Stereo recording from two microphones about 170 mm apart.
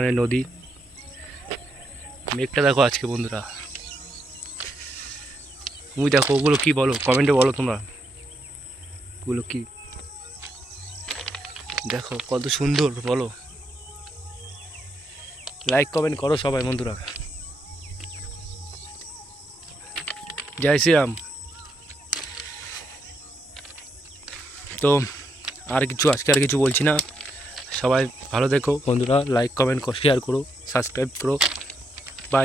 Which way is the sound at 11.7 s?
5° right (ahead or behind).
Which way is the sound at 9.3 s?
10° left (ahead or behind).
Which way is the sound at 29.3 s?
20° left (ahead or behind).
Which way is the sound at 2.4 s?
Centre (ahead or behind).